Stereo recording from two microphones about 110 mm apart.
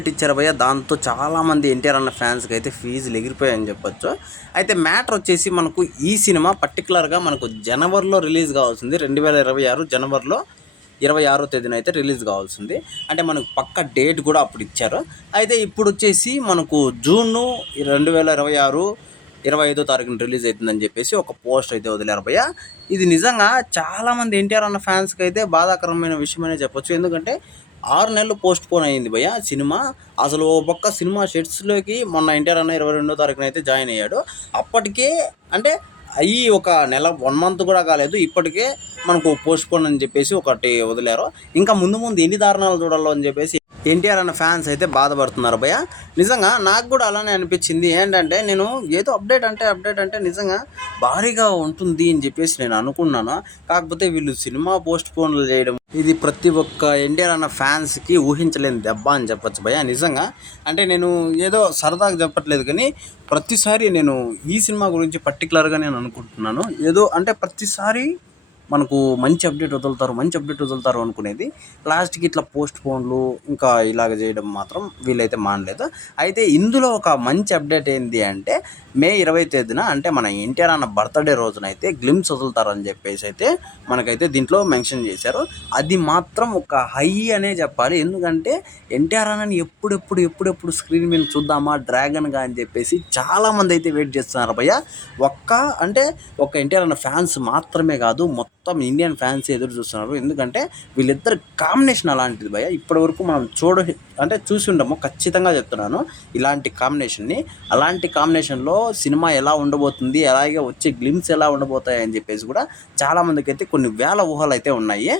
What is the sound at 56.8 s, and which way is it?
Speech, 60° left (ahead or behind).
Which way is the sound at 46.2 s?
30° left (ahead or behind).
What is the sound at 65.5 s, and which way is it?
Speech, 15° right (ahead or behind).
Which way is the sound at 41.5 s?
25° left (ahead or behind).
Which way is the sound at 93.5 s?
30° left (ahead or behind).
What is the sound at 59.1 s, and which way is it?
Speech, 45° left (ahead or behind).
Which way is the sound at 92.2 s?
25° left (ahead or behind).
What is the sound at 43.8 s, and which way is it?
Speech, 30° left (ahead or behind).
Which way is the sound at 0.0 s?
25° left (ahead or behind).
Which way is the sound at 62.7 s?
45° left (ahead or behind).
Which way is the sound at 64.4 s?
50° left (ahead or behind).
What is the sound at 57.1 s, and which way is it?
Speech, 35° left (ahead or behind).